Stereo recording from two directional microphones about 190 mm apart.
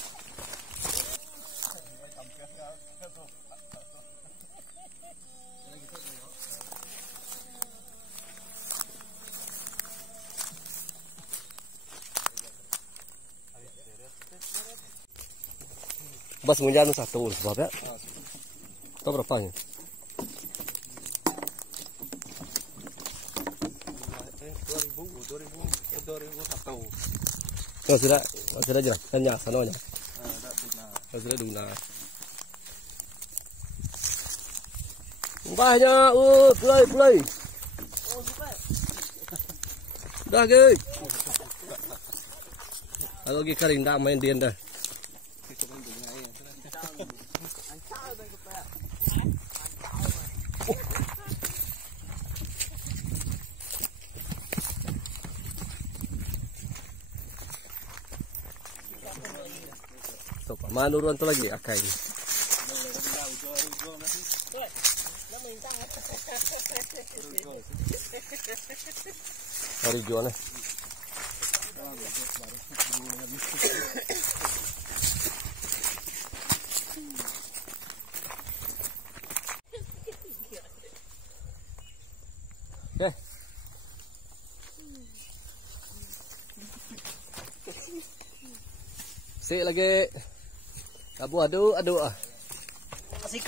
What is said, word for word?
Bas munjanu satu urus bab ya. Tahu berapanya? dua ribu, dua ribu, dua ribu satu. Oh sudah, sudah jelas. Tanya sanonya. Ah, sudah duna. Banyak, uh, pulai, pulai. Oh, super. Dah guys. Kalau kita kering dah main dia dah. Manuruan tu lagi akai. Hari jual ni. Okay. Sik lagi. Abu adu adu ah.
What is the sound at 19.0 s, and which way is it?
Speech, 20° left (ahead or behind).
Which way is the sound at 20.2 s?
30° left (ahead or behind).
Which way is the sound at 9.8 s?
Centre (ahead or behind).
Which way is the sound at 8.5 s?
10° right (ahead or behind).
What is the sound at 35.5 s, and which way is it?
Speech, 25° left (ahead or behind).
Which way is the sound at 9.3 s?
15° right (ahead or behind).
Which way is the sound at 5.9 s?
Centre (ahead or behind).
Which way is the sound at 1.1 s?
20° right (ahead or behind).